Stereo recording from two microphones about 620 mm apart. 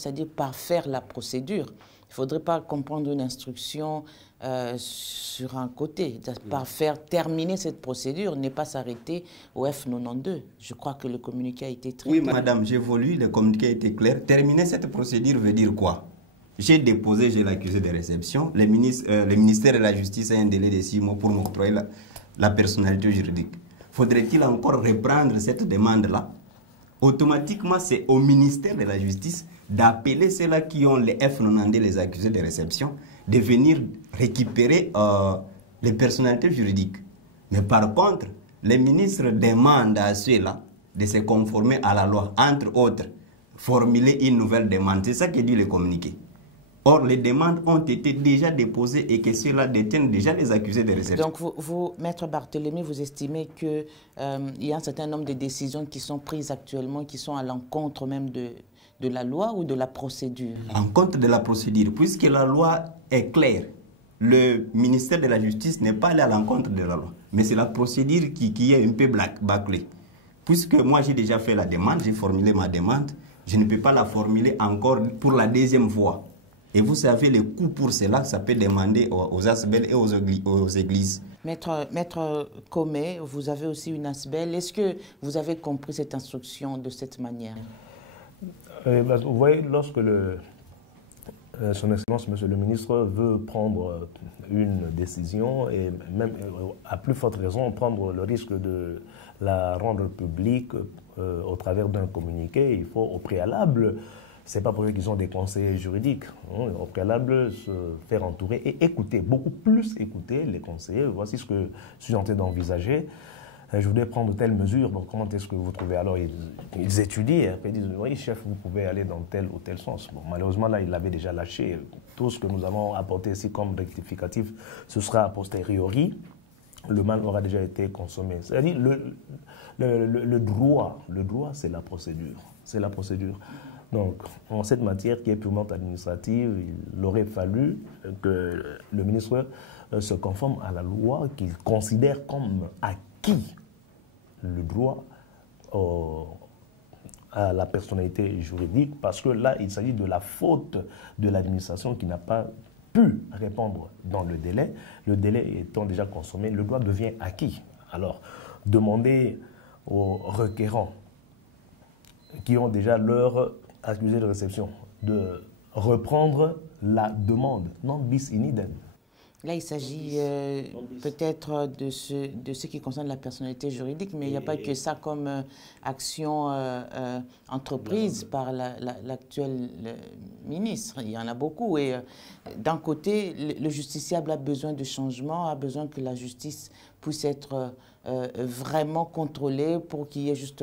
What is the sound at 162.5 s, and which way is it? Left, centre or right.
Speech, left.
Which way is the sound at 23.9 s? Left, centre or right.
Right.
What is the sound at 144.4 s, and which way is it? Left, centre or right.
Speech, left.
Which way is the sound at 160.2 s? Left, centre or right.
Left.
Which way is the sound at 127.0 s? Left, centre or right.
Left.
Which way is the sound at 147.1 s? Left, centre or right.
Left.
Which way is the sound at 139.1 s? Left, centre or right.
Left.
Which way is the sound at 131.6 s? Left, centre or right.
Left.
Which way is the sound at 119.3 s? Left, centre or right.
Left.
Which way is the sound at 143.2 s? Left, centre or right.
Left.